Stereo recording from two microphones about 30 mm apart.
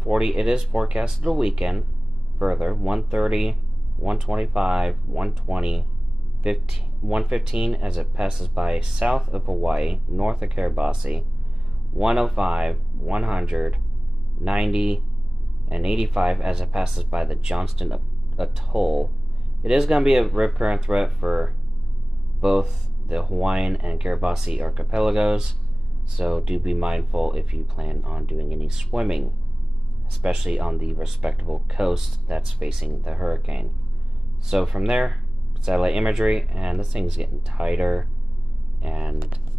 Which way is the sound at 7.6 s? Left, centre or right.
Right.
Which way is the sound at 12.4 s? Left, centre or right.
Right.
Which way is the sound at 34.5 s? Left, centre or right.
Right.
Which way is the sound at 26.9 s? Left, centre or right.
Centre.